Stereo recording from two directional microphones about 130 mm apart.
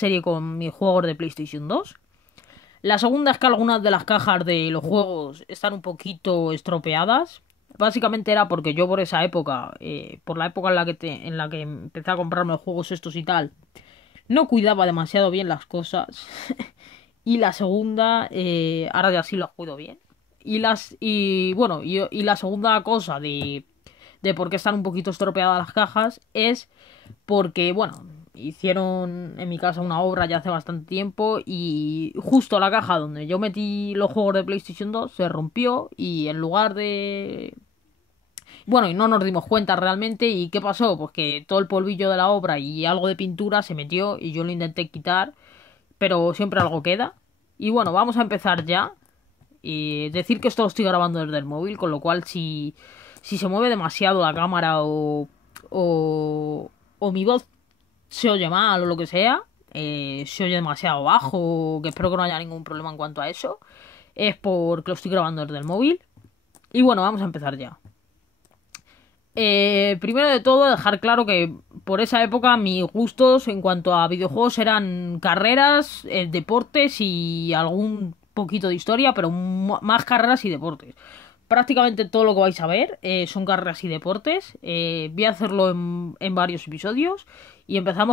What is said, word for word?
serie con mis juegos de PlayStation dos. La segunda es que algunas de las cajas de los juegos están un poquito estropeadas. Básicamente era porque yo por esa época, eh, por la época en la que te, en la que empecé a comprarme los juegos estos y tal, no cuidaba demasiado bien las cosas. Y la segunda, eh, ahora ya sí las cuido bien. Y las y bueno, y, y la segunda cosa de, de por qué están un poquito estropeadas las cajas es porque, bueno, hicieron en mi casa una obra ya hace bastante tiempo y justo la caja donde yo metí los juegos de PlayStation dos se rompió y en lugar de... Bueno, y no nos dimos cuenta realmente. ¿Y qué pasó? Pues que todo el polvillo de la obra y algo de pintura se metió y yo lo intenté quitar, pero siempre algo queda. Y bueno, vamos a empezar ya. Y decir que esto lo estoy grabando desde el móvil, con lo cual si, si se mueve demasiado la cámara o, o, o mi voz se oye mal o lo que sea, eh, se oye demasiado bajo, que espero que no haya ningún problema en cuanto a eso, es porque lo estoy grabando desde el móvil. Y bueno, vamos a empezar ya. Eh, primero de todo, dejar claro que por esa época mis gustos en cuanto a videojuegos eran carreras, eh, deportes y algún poquito de historia, pero más carreras y deportes. Prácticamente todo lo que vais a ver eh, son carreras y deportes. Eh, voy a hacerlo en, en varios episodios y empezamos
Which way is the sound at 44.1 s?
30° left (ahead or behind).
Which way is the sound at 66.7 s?
20° left (ahead or behind).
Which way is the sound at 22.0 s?
25° left (ahead or behind).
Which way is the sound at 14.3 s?
45° left (ahead or behind).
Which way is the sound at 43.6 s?
30° left (ahead or behind).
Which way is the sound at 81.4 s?
35° left (ahead or behind).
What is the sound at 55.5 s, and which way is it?
Speech, 40° left (ahead or behind).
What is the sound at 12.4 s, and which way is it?
Speech, 40° left (ahead or behind).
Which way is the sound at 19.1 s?
15° left (ahead or behind).